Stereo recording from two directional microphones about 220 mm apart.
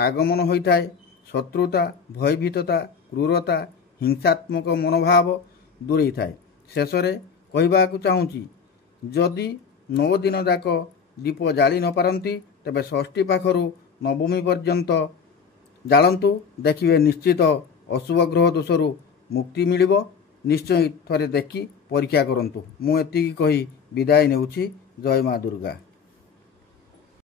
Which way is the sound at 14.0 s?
45° left (ahead or behind).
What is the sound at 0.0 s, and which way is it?
Speech, 45° left (ahead or behind).